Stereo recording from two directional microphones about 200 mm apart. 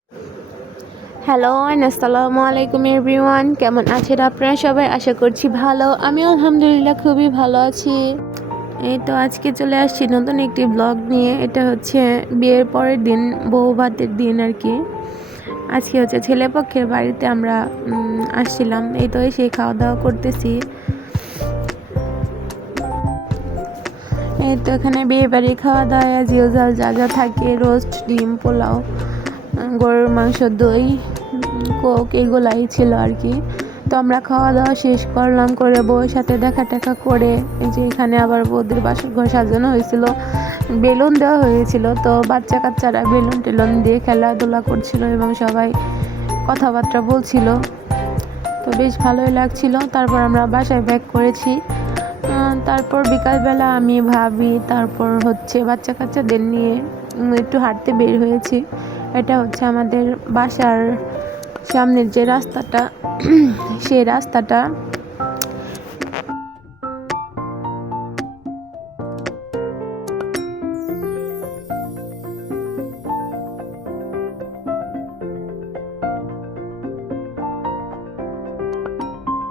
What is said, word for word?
Hello and আসসালামু আলাইকুম everyone, কেমন আছেন আপনারা সবাই? আশা করছি ভালো। আমি আলহামদুলিল্লাহ খুবই ভালো আছি। এই তো আজকে চলে আসছি নতুন একটি ব্লগ নিয়ে। এটা হচ্ছে বিয়ের পরের দিন, বউ ভাতের দিন আর কি। আজকে হচ্ছে ছেলেপক্ষের বাড়িতে আমরা আসছিলাম। এই তো এসে খাওয়া দাওয়া করতেছি। এই তো এখানে বিয়ে বাড়ির খাওয়া দাওয়া অ্যাজ ইউজুয়াল যা যা থাকে, রোস্ট, ডিম, পোলাও, গরুর মাংস, দই, কোক, এগুলাই ছিল আর কি। তো আমরা খাওয়া দাওয়া শেষ করলাম, করে বউয়ের সাথে দেখা টেকা করে এই যে এখানে আবার বউদের বাসর ঘর সাজানো হয়েছিল, বেলুন দেওয়া হয়েছিল। তো বাচ্চা কাচ্চারা বেলুন টেলুন দিয়ে খেলাধুলা করছিল এবং সবাই কথাবার্তা বলছিল, তো বেশ ভালোই লাগছিল। তারপর আমরা বাসায় ব্যাক করেছি। তারপর বিকালবেলা আমি ভাবি তারপর হচ্ছে বাচ্চা কাচ্চাদের নিয়ে একটু হাঁটতে বের হয়েছি। এটা হচ্ছে আমাদের বাসার সামনের যে রাস্তাটা, সেই রাস্তাটা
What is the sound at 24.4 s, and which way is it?
Speech, 25° right (ahead or behind).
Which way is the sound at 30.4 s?
20° right (ahead or behind).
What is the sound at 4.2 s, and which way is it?
Speech, 10° left (ahead or behind).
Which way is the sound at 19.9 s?
10° right (ahead or behind).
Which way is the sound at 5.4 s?
10° right (ahead or behind).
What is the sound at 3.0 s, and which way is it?
A woman's voice, 10° right (ahead or behind).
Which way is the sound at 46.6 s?
20° right (ahead or behind).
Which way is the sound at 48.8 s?
20° right (ahead or behind).